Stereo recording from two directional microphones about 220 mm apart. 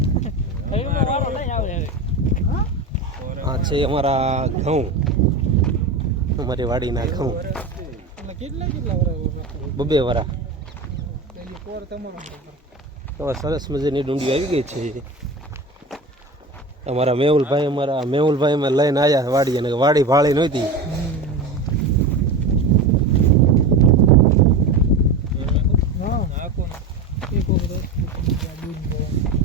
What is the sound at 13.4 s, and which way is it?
Speech, 15° right (ahead or behind).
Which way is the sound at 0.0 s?
30° left (ahead or behind).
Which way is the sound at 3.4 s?
20° right (ahead or behind).